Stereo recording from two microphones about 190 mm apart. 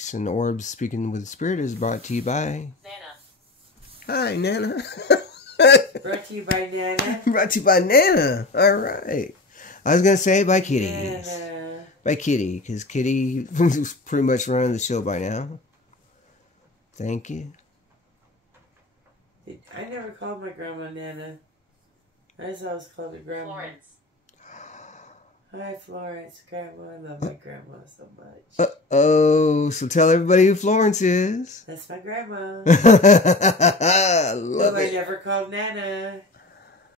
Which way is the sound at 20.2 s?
75° right (ahead or behind).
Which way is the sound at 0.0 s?
40° left (ahead or behind).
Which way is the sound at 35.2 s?
75° right (ahead or behind).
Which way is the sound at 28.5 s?
40° left (ahead or behind).